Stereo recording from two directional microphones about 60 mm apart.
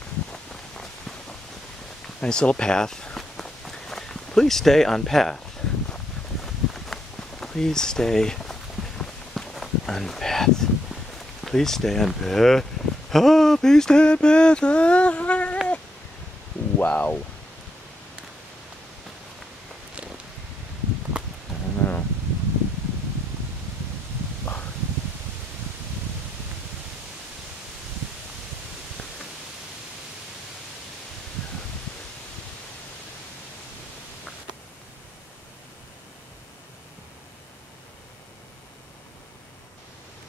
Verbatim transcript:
Nice little path. Please stay on path. Please stay on path. Please stay on path. Oh, please stay on path. Ah. Wow. I don't know.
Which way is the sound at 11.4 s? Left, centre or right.
Centre.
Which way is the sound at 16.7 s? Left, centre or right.
Left.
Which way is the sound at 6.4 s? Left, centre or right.
Centre.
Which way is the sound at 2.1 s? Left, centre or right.
Centre.